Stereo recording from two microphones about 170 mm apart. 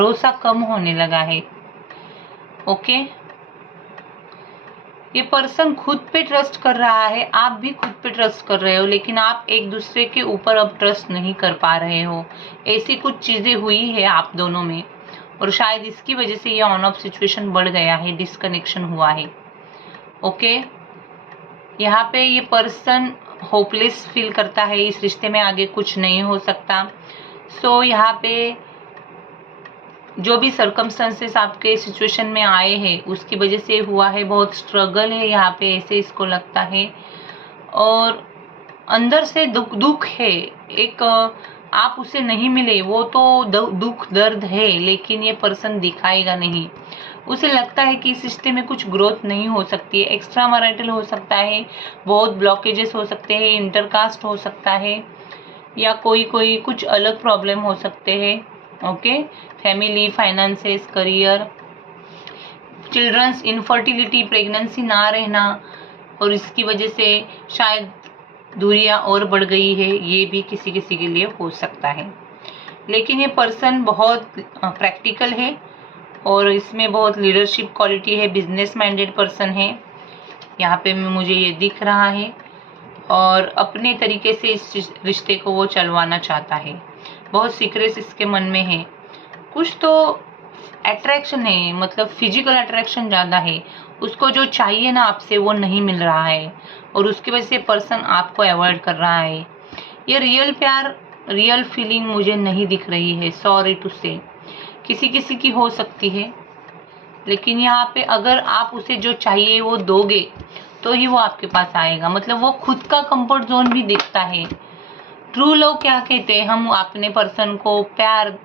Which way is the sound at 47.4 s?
20° left (ahead or behind).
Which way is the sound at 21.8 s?
20° left (ahead or behind).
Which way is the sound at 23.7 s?
20° left (ahead or behind).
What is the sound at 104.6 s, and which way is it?
Speech, 20° left (ahead or behind).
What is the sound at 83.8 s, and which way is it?
Speech, 15° left (ahead or behind).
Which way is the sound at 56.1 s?
25° left (ahead or behind).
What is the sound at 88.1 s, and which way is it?
Speech, 15° left (ahead or behind).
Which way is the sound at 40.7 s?
20° left (ahead or behind).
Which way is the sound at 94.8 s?
20° left (ahead or behind).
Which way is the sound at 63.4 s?
15° left (ahead or behind).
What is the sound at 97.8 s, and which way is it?
Speech, 20° left (ahead or behind).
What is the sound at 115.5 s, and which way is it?
Speech, 20° left (ahead or behind).